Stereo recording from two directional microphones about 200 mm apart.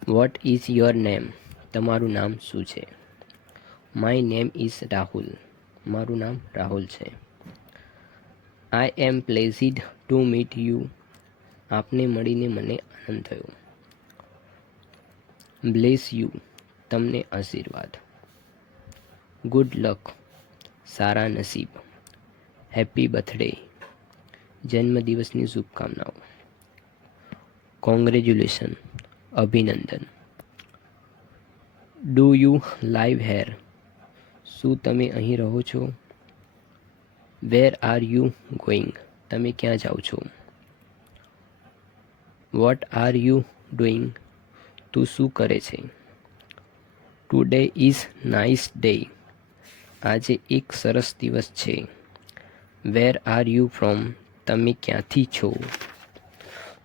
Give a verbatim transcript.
What is your name? તમારું નામ શું છે? My name is Rahul. મારું નામ રાહુલ છે. આઈ એમ પ્લેઝિડ ટુ મીટ યુ. આપને મળીને મને આનંદ થયો. Bless you. તમને આશીર્વાદ. Good luck. સારા નસીબ. Happy birthday. જન્મદિવસની શુભકામનાઓ. કોંગ્રેચ્યુલેશન. અભિનંદન. Do you live hair? શું તમે અહીં રહો છો? Where are you going? તમે ક્યાં જાઓ છો? What are you doing? તું શું કરે છે? Today is nice day. આજે એક સરસ દિવસ છે. Where are you from? તમે ક્યાંથી છો?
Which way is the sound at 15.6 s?
50° left (ahead or behind).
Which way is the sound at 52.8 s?
55° left (ahead or behind).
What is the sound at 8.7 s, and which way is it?
Speech, 50° left (ahead or behind).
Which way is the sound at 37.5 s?
50° left (ahead or behind).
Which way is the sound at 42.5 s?
50° left (ahead or behind).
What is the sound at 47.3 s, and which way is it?
Speech, 55° left (ahead or behind).